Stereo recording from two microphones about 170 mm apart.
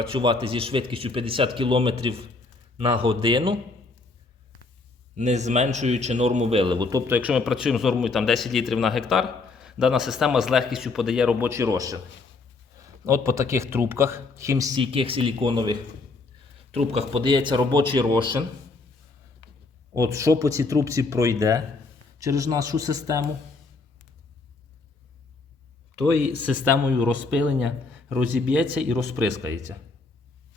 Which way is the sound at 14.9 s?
30° right (ahead or behind).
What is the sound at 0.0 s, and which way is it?
Speech, 30° right (ahead or behind).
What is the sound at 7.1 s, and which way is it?
Speech, 10° right (ahead or behind).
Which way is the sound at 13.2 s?
15° right (ahead or behind).